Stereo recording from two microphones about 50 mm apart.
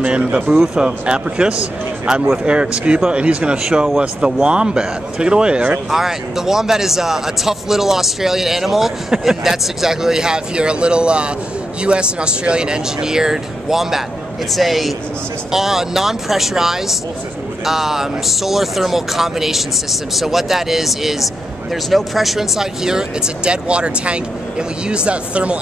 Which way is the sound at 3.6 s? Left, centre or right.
Centre.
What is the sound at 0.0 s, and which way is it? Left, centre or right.
Speech, right.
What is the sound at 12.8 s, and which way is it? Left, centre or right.
Speech, centre.